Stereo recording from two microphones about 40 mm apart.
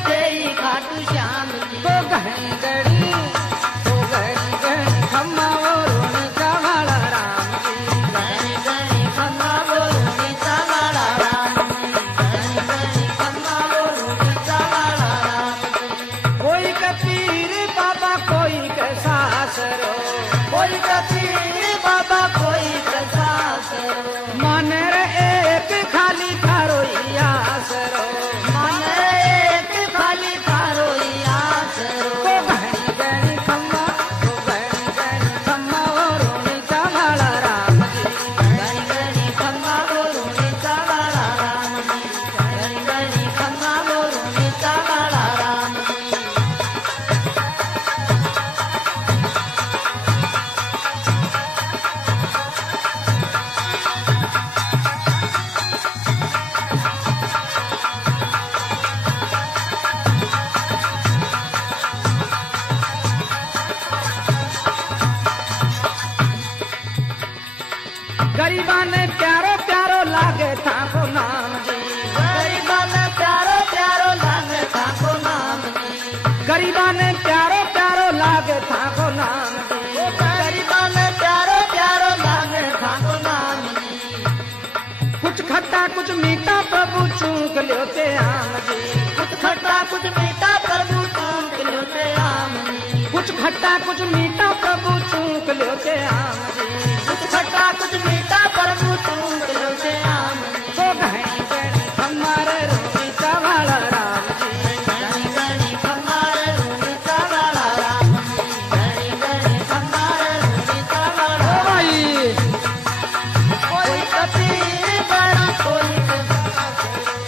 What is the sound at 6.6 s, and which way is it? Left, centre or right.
Music, centre.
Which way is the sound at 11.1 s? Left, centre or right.
Right.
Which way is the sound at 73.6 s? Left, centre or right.
Right.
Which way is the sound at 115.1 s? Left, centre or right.
Right.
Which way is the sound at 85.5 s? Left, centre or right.
Right.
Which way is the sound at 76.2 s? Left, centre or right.
Right.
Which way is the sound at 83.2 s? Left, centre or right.
Right.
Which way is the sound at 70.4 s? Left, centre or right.
Right.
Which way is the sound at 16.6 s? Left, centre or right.
Right.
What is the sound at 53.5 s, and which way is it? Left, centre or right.
Music, centre.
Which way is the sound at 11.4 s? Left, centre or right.
Right.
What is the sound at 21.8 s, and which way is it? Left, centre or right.
Music, right.